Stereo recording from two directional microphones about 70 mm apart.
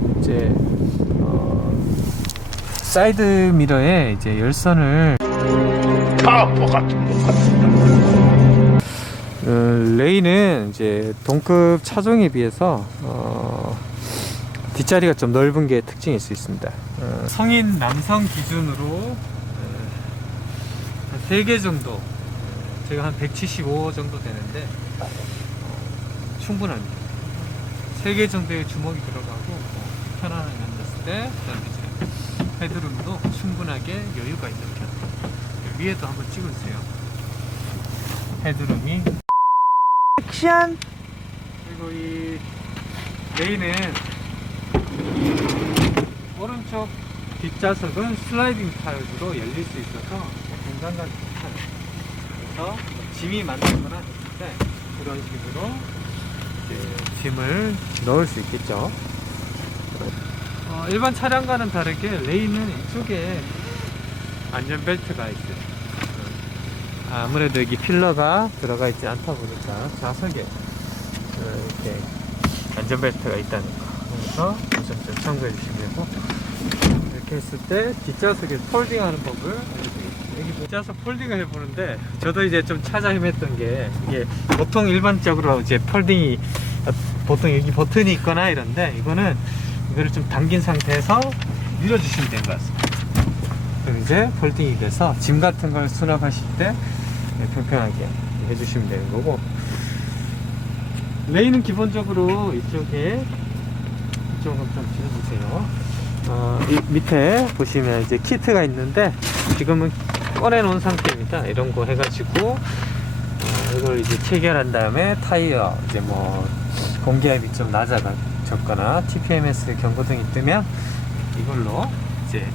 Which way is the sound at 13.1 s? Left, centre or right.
Centre.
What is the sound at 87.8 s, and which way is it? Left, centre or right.
Speech, centre.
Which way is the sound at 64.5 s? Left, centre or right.
Centre.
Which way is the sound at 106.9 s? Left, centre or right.
Left.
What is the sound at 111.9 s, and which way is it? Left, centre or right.
Speech, centre.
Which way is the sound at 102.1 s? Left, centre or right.
Centre.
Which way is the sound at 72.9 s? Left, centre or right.
Centre.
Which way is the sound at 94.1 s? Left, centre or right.
Left.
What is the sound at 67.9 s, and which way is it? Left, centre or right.
Speech, left.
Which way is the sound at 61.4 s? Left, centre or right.
Centre.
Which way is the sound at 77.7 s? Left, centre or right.
Right.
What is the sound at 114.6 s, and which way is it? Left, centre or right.
Speech, left.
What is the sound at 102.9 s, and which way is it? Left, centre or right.
Speech, centre.